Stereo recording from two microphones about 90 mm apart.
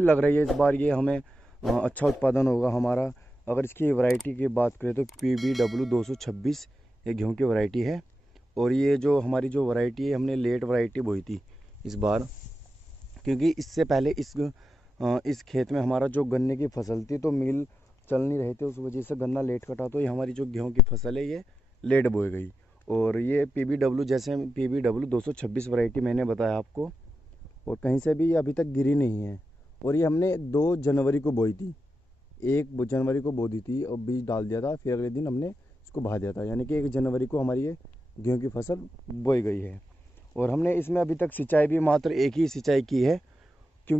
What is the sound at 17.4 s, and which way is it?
A man's voice, 25° left (ahead or behind).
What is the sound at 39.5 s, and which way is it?
Speech, 25° left (ahead or behind).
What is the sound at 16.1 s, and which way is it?
A man's voice, 20° left (ahead or behind).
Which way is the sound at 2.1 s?
25° left (ahead or behind).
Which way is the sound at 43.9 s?
20° left (ahead or behind).